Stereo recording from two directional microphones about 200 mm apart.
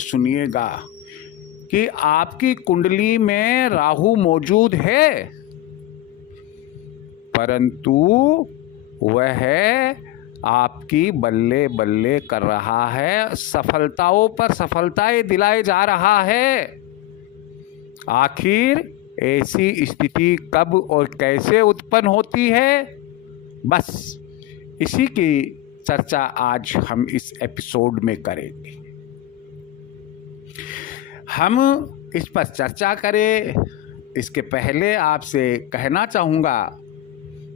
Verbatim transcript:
सुनिएगा कि आपकी कुंडली में राहु मौजूद है, परंतु वह आपकी बल्ले बल्ले कर रहा है, सफलताओं पर सफलताएं दिलाए जा रहा है। आखिर ऐसी स्थिति कब और कैसे उत्पन्न होती है, बस इसी की चर्चा आज हम इस एपिसोड में करेंगे। हम इस पर चर्चा करें इसके पहले आपसे कहना चाहूँगा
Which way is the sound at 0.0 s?
40° left (ahead or behind).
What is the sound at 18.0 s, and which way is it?
Speech, 45° left (ahead or behind).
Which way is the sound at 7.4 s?
45° left (ahead or behind).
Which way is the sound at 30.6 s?
45° left (ahead or behind).